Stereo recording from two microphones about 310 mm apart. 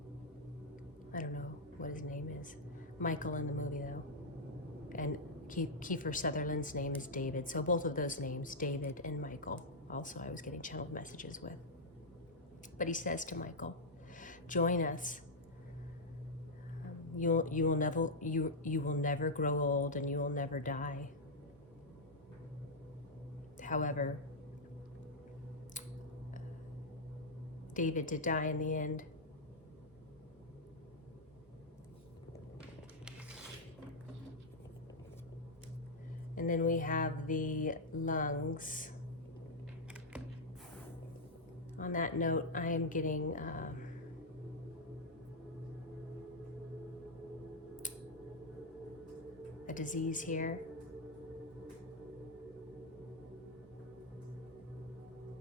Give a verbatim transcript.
I don't know what his name is. Michael in the movie, though. And Kiefer Sutherland's name is David. So both of those names, David and Michael, also I was getting channeled messages with. But he says to Michael, join us. Um, you'll, you will never, you, you will never grow old and you will never die. However, David did die in the end. And then we have the lungs. On that note, I am getting um, a disease here.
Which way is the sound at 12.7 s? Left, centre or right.
Left.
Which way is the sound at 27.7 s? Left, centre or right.
Left.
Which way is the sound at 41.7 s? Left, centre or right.
Left.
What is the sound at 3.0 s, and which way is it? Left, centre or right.
A woman's voice, left.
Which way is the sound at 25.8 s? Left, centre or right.
Left.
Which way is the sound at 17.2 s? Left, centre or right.
Left.